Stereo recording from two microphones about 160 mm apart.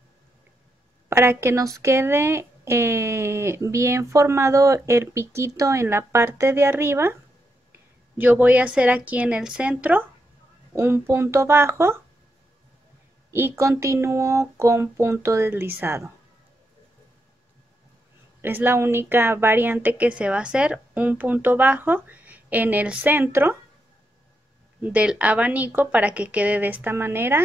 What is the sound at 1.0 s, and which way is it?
Speech, 15° right (ahead or behind).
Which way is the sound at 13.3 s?
15° right (ahead or behind).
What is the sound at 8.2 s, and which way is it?
Speech, 10° right (ahead or behind).